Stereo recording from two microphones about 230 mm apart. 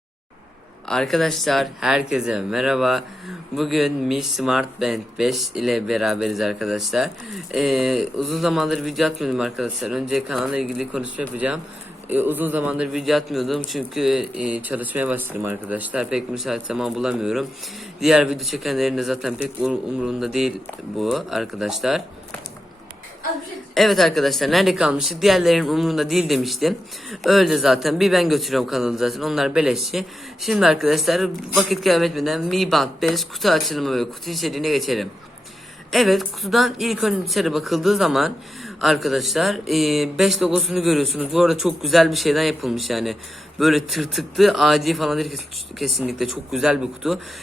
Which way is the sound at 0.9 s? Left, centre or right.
Centre.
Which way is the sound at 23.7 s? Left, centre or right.
Centre.